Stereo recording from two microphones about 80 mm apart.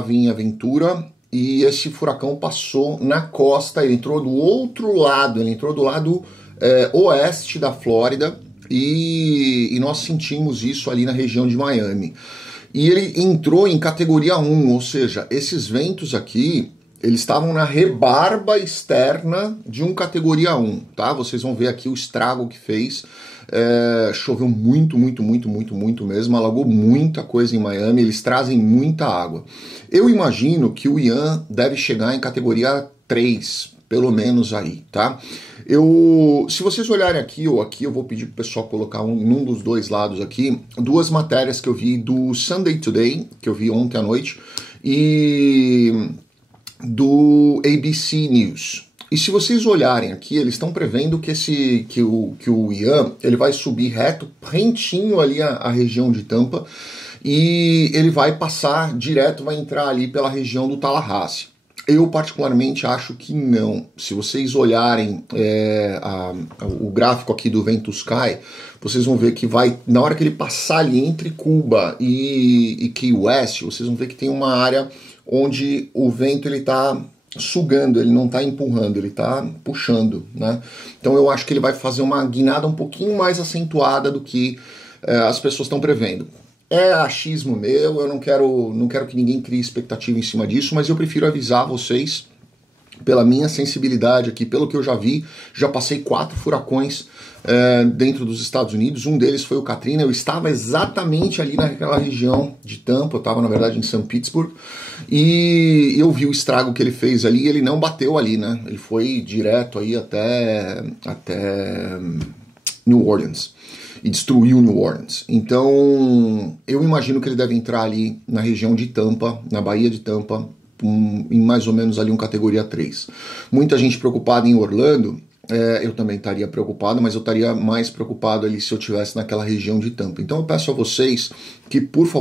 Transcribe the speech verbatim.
vinha Ventura e esse furacão passou na costa, ele entrou do outro lado, ele entrou do lado é, oeste da Flórida e, e nós sentimos isso ali na região de Miami. E ele entrou em categoria um, ou seja, esses ventos aqui, eles estavam na rebarba externa de um categoria um, tá? Vocês vão ver aqui o estrago que fez. É, choveu muito, muito, muito, muito, muito mesmo, alagou muita coisa em Miami, eles trazem muita água. Eu imagino que o Ian deve chegar em categoria três, pelo menos aí, tá? Eu, se vocês olharem aqui ou aqui, eu vou pedir pro pessoal colocar um, num dos dois lados aqui, duas matérias que eu vi do Sunday Today, que eu vi ontem à noite, e do A B C News. E se vocês olharem aqui, eles estão prevendo que, esse, que, o, que o Ian ele vai subir reto, rentinho ali a, a região de Tampa, e ele vai passar direto, vai entrar ali pela região do Tallahassee. Eu particularmente acho que não. Se vocês olharem é, a, a, o gráfico aqui do Ventusky, vocês vão ver que vai, na hora que ele passar ali entre Cuba e, e Key West, vocês vão ver que tem uma área onde o vento ele está sugando, ele não está empurrando, ele está puxando, né? Então eu acho que ele vai fazer uma guinada um pouquinho mais acentuada do que é, as pessoas estão prevendo. É achismo meu, eu não quero, não quero que ninguém crie expectativa em cima disso, mas eu prefiro avisar vocês, pela minha sensibilidade aqui, pelo que eu já vi, já passei quatro furacões é, dentro dos Estados Unidos, um deles foi o Katrina, eu estava exatamente ali naquela região de Tampa, eu estava na verdade em Saint Petersburg, e eu vi o estrago que ele fez ali, ele não bateu ali, né, ele foi direto aí até, até New Orleans, e destruiu New Orleans. Então, eu imagino que ele deve entrar ali na região de Tampa, na Baía de Tampa, um, em mais ou menos ali um categoria três. Muita gente preocupada em Orlando, é, eu também estaria preocupado, mas eu estaria mais preocupado ali se eu estivesse naquela região de Tampa. Então eu peço a vocês que, por favor,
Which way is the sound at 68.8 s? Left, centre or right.
Centre.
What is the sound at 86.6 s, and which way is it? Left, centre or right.
Speech, left.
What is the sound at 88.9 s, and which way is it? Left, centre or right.
Speech, centre.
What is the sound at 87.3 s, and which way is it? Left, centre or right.
Speech, centre.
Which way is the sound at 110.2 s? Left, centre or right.
Centre.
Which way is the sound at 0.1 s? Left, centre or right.
Centre.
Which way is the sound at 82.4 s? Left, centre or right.
Left.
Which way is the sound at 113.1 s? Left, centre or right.
Centre.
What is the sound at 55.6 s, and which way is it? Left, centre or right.
Speech, centre.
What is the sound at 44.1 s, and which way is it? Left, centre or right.
Speech, centre.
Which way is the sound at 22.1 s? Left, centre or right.
Centre.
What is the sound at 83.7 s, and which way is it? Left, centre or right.
Speech, centre.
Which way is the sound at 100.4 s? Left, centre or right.
Left.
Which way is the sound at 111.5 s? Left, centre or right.
Centre.